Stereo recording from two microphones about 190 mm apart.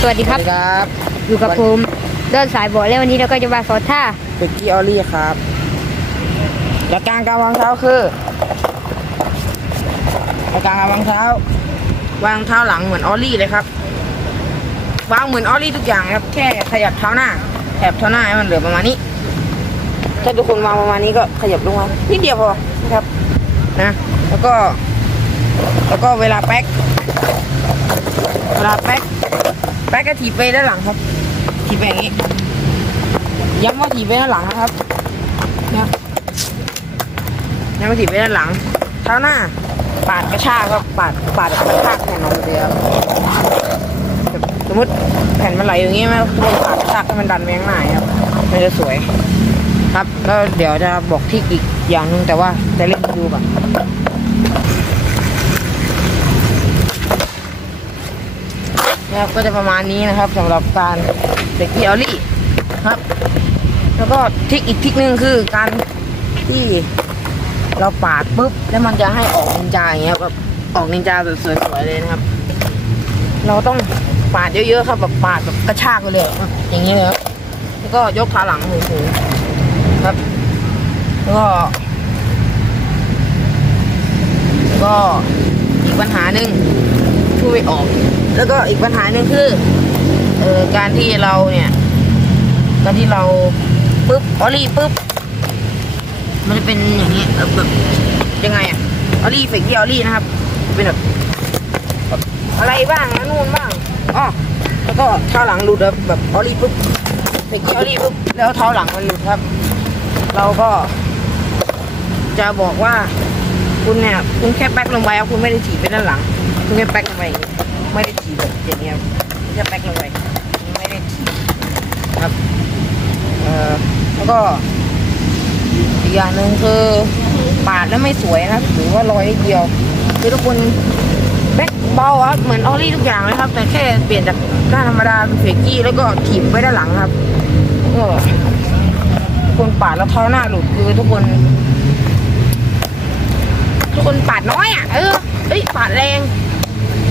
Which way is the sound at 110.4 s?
5° right (ahead or behind).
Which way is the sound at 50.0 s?
Centre (ahead or behind).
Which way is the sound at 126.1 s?
Centre (ahead or behind).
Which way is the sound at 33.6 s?
25° right (ahead or behind).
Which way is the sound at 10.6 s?
30° left (ahead or behind).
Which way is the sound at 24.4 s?
5° left (ahead or behind).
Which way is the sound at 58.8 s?
Centre (ahead or behind).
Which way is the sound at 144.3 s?
5° right (ahead or behind).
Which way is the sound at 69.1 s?
20° left (ahead or behind).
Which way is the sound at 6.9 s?
40° right (ahead or behind).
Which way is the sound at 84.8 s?
5° left (ahead or behind).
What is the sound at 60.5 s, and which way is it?
Speech, 10° left (ahead or behind).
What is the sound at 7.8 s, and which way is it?
Speech, centre (ahead or behind).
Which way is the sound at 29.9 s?
10° right (ahead or behind).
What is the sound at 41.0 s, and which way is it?
Speech, 10° left (ahead or behind).